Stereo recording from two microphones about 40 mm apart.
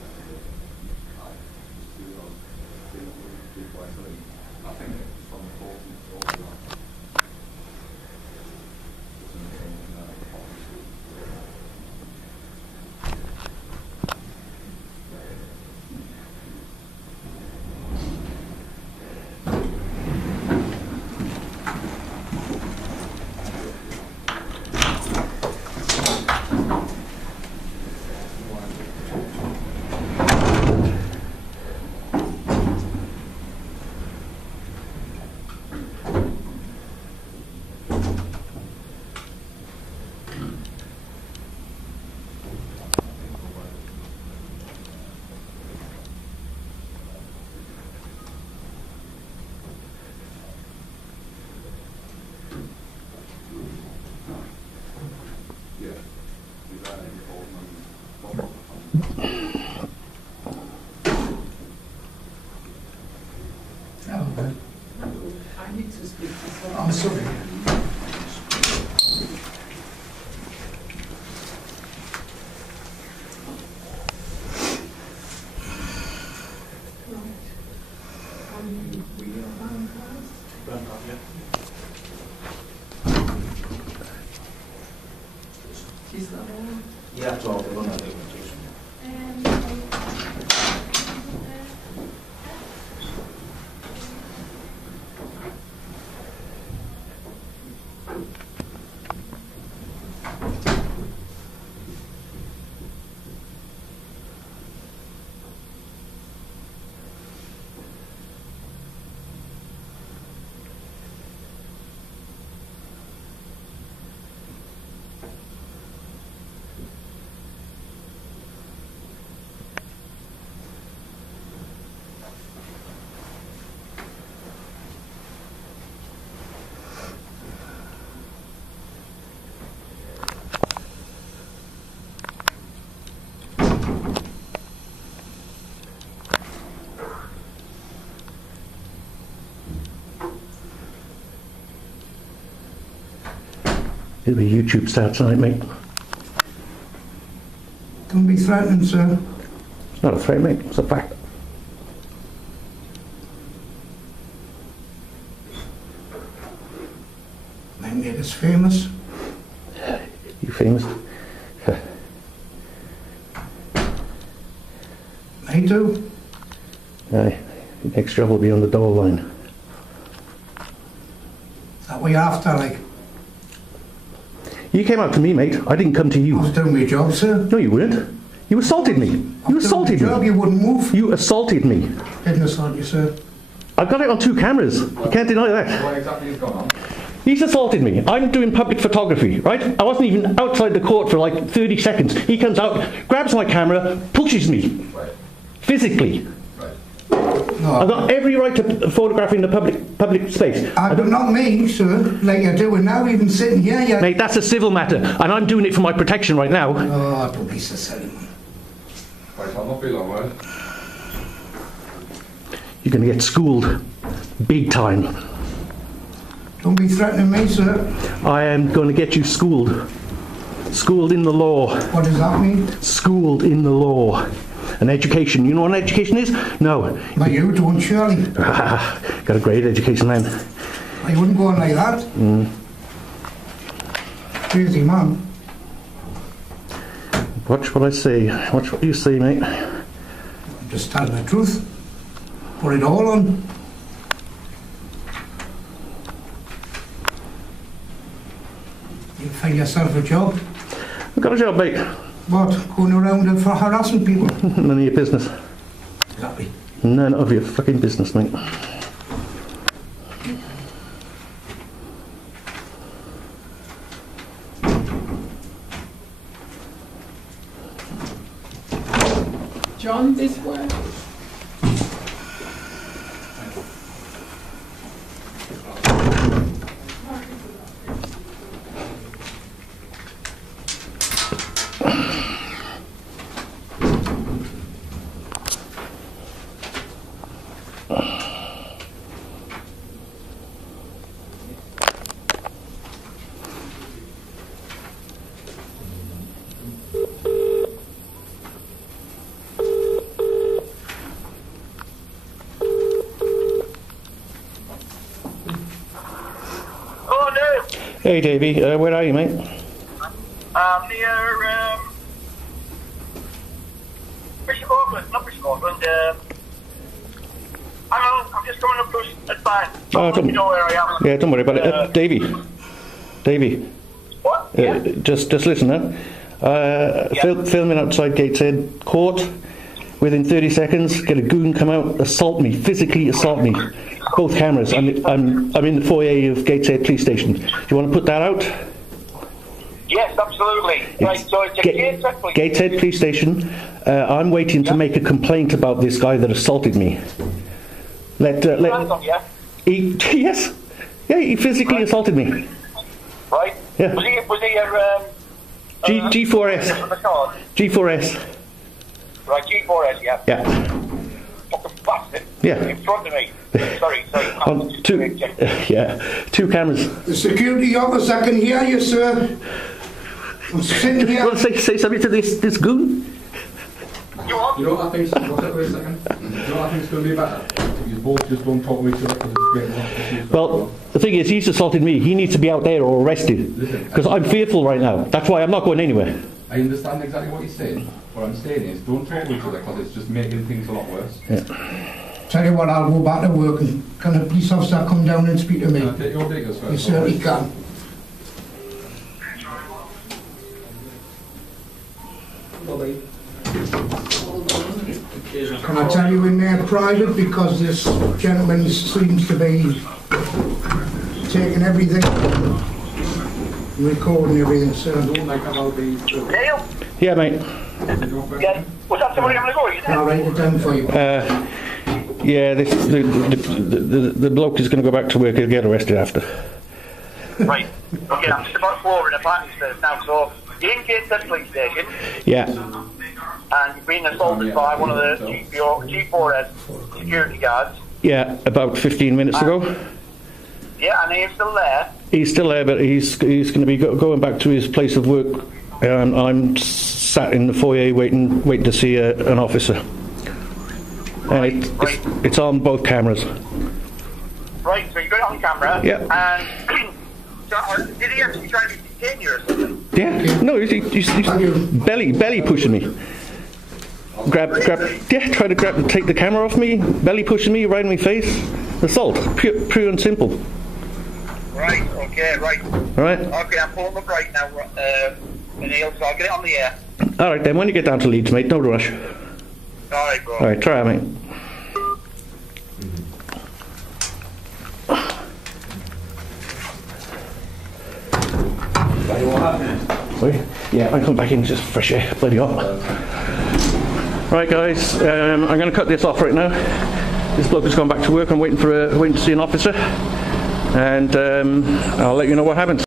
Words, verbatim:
I'm sorry. Yeah, twelve. We're going to do It'll be YouTube style tonight, mate. Don't be threatening, sir. It's not a threat, mate. It's a fact. They made us famous. You famous? Me too. Aye. Next job will be on the door line. Is that what you're after, like? You came out to me, mate. I didn't come to you. I was doing my job, sir. No, you weren't. You assaulted me. You assaulted me. Job, you wouldn't move. You assaulted me. Didn't assault you, sir. I've got it on two cameras. You can't deny that. What exactly is going on? He's assaulted me. I'm doing public photography, right? I wasn't even outside the court for like thirty seconds. He comes out, grabs my camera, pushes me. Right. Physically. No, I've got every right to photograph in the public public space. I do not mean, sir, like you're doing now, even sitting here. You're... Mate, that's a civil matter, and I'm doing it for my protection right now. Oh, don't be so silly, man. Right, I'll not be long, right? You're going to get schooled, big time. Don't be threatening me, sir. I am going to get you schooled. Schooled in the law. What does that mean? Schooled in the law. An education. You know what an education is? No. But you don't, surely. Got a great education then. I wouldn't go on like that. Mm. Crazy man. Watch what I say. Watch what you say, mate. I'm just telling the truth. Put it all on. You find yourself a job. I've got a job, mate. What? Going around for harassing people? None of your business. Exactly. None of your fucking business, mate. John, this way. Hey Davey, uh, where are you, mate? Um, near um, Bishop Auckland, not Bishop Auckland. Uh, I don't know, I'm just going up to it's fine. Oh, don't, you know where I am. Yeah, don't worry about uh, it. Uh, Davey, Davey. What? Uh, yeah? Just, just listen, huh? Uh, yeah. fil filming outside Gateshead Court. Within thirty seconds, get a goon come out, assault me, physically assault me. Both cameras. I'm, I'm, I'm in the foyer of Gateshead Police Station. Do you want to put that out? Yes, absolutely. It's right, so it's a Gateshead Police, Gateshead Police Station. Uh, I'm waiting yeah. to make a complaint about this guy that assaulted me. Let, uh, let. Random, yeah? He, yes. Yeah, he physically right. assaulted me. Right. Yeah. Was he? Was he a? Um, G uh, G four S. G four S. Right, G four S. Yeah. Yeah. Fucking bastard. Yeah. In front of me. Sorry, sorry. On two, uh, yeah, two cameras. The security officer, I can hear you, sir. I'm sitting here. You want to say, say something to this this goon? You want? You know what I think? What's it for a second? You know what I think is going to be better? If you both just don't talk to each other. Well, the thing is, he's assaulted me. He needs to be out there or arrested. Because I'm fearful right now. That's why I'm not going anywhere. I understand exactly what you're saying. What I'm saying is, don't talk to each other because it's just making things a lot worse. Yeah. Tell you what, I'll go back to work and can a police officer come down and speak to me? Can I take your diggers first? You certainly can. Can I tell you in there private, because this gentleman seems to be taking everything, recording everything, so I don't like about the... Yeah, mate. Yeah. Was that somebody having a go? I'll write it down for you. Uh, Yeah, this, the, the, the, the bloke is going to go back to work. He'll get arrested after. Right. Okay, I'm just about to go over the parking space now. So, you're in Gateshead Police Station. Yeah. And you've been assaulted by one of the G four S security guards. Yeah, about fifteen minutes and, ago. Yeah, and he's still there. He's still there, but he's he's going to be go, going back to his place of work. And I'm sat in the foyer waiting, waiting to see a, an officer. And it, right. it's, it's on both cameras. Right, so you got it on camera. Yeah. And so, uh, did he actually try to detain you or something? Yeah. No, he's, he's, he's belly belly pushing me. Grab, grab. Yeah, try to grab and take the camera off me. Belly pushing me right in my face. Assault, pure, pure and simple. Right. Okay. Right. All right. Okay, I'm pulling up right now, uh, Neil. So I'll get it on the air. All right then. When you get down to Leeds, mate, no rush. Alright, bro. Alright, try it, mate. Wait. Yeah, I come back in just fresh air. Bloody hot. Right, guys, um, I'm going to cut this off right now. This bloke has gone back to work. I'm waiting for a, waiting to see an officer, and um, I'll let you know what happens.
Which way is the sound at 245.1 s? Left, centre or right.
Centre.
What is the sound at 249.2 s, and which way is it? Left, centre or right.
Speech, centre.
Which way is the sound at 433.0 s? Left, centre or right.
Centre.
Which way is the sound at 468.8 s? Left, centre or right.
Left.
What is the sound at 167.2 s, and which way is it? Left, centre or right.
Speech, centre.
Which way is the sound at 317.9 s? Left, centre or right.
Left.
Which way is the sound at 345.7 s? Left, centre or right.
Centre.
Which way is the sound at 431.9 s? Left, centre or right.
Centre.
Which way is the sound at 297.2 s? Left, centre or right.
Left.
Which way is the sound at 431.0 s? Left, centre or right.
Left.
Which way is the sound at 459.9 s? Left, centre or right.
Left.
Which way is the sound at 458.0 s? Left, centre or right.
Left.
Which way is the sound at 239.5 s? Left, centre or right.
Centre.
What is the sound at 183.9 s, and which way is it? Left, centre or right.
A man's voice, centre.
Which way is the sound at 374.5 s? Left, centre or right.
Centre.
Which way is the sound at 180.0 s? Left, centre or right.
Centre.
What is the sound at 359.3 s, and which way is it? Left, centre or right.
Speech, left.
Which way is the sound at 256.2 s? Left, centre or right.
Centre.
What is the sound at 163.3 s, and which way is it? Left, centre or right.
Cupboard open or close, centre.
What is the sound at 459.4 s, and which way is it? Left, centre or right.
Speech, centre.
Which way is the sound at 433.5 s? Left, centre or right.
Left.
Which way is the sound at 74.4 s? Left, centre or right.
Centre.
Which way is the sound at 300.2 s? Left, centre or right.
Left.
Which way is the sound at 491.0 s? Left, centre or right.
Centre.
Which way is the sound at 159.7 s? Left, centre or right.
Centre.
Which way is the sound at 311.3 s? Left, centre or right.
Centre.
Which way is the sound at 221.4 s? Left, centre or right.
Left.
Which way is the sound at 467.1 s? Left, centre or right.
Left.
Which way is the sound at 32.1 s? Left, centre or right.
Centre.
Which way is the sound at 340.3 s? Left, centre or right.
Left.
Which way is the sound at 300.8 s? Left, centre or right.
Centre.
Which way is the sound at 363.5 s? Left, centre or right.
Centre.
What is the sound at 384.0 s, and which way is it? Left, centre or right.
A man's voice, left.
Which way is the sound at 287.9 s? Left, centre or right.
Centre.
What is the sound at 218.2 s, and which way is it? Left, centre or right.
Speech, left.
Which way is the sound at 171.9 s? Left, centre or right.
Centre.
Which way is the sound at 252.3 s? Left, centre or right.
Centre.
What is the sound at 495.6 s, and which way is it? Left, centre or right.
Speech, centre.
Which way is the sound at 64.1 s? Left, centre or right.
Centre.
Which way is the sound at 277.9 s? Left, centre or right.
Centre.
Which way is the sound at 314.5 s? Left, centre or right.
Left.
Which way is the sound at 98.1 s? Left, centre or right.
Centre.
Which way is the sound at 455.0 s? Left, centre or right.
Left.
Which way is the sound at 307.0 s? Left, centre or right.
Left.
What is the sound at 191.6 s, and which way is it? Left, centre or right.
A man's voice, centre.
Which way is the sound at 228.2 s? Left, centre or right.
Centre.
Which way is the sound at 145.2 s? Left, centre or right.
Centre.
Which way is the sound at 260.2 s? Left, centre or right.
Centre.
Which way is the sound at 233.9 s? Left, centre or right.
Centre.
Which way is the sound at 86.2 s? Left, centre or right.
Centre.